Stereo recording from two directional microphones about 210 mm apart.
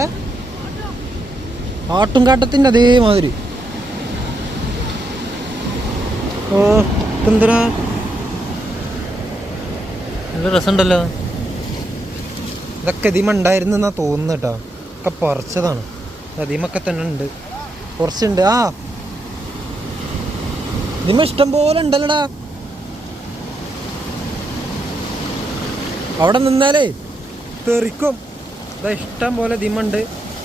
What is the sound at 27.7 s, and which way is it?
Speech, 10° right (ahead or behind).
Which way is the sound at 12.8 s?
10° right (ahead or behind).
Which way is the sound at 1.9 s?
20° right (ahead or behind).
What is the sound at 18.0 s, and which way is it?
Speech, 20° right (ahead or behind).